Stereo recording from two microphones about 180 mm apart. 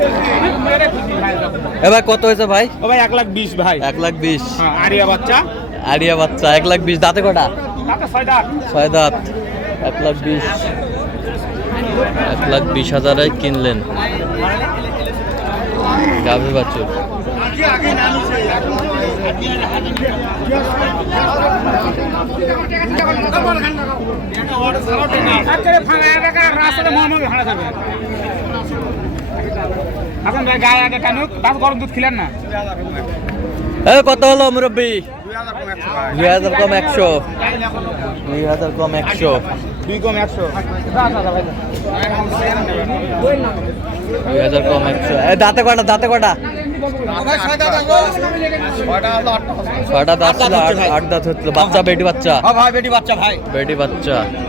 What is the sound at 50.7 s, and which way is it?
Speech, 50° right (ahead or behind).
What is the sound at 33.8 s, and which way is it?
A man's voice, 10° right (ahead or behind).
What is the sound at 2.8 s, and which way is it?
A man's voice, 40° left (ahead or behind).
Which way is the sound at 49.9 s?
10° right (ahead or behind).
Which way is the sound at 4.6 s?
50° left (ahead or behind).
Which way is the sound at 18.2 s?
35° left (ahead or behind).